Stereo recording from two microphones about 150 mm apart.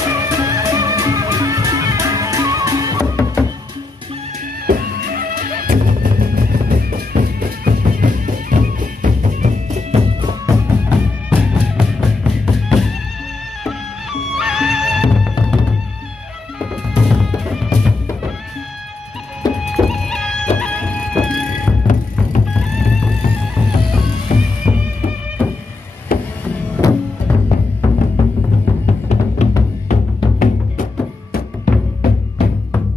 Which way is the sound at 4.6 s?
75° right (ahead or behind).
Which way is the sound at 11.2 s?
10° right (ahead or behind).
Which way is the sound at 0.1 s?
20° right (ahead or behind).